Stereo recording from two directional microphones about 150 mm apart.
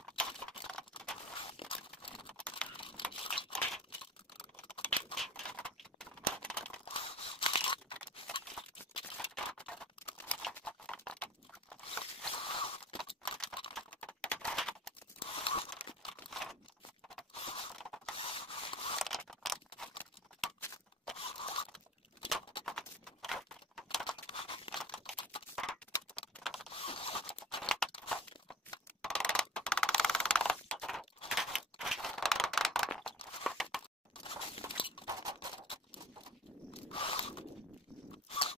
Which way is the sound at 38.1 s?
40° left (ahead or behind).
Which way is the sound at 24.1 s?
35° left (ahead or behind).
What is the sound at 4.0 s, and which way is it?
Typing, 35° left (ahead or behind).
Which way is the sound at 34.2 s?
35° left (ahead or behind).